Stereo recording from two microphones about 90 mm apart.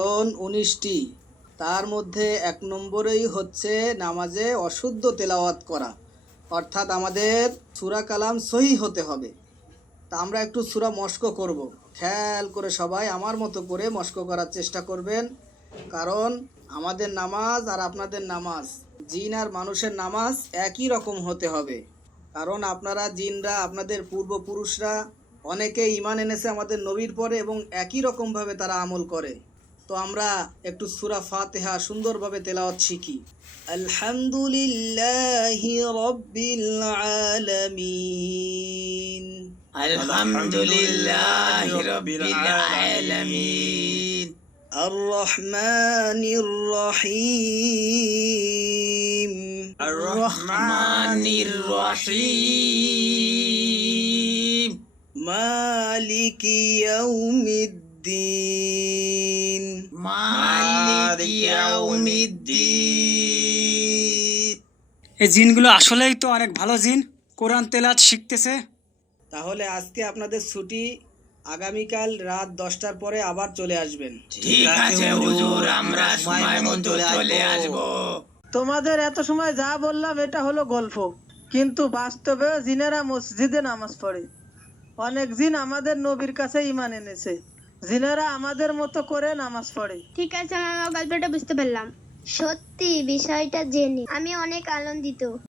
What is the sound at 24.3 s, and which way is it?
Speech, 60° right (ahead or behind).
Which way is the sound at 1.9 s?
60° right (ahead or behind).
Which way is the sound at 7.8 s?
60° right (ahead or behind).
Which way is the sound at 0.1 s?
50° right (ahead or behind).